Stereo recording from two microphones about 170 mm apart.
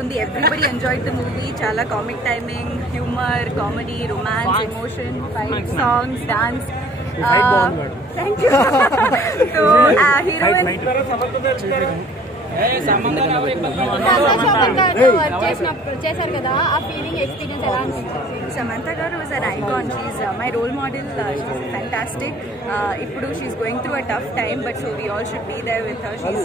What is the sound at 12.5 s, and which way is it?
Speech, 60° right (ahead or behind).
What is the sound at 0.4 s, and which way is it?
Speech, 60° right (ahead or behind).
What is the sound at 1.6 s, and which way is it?
Speech, centre (ahead or behind).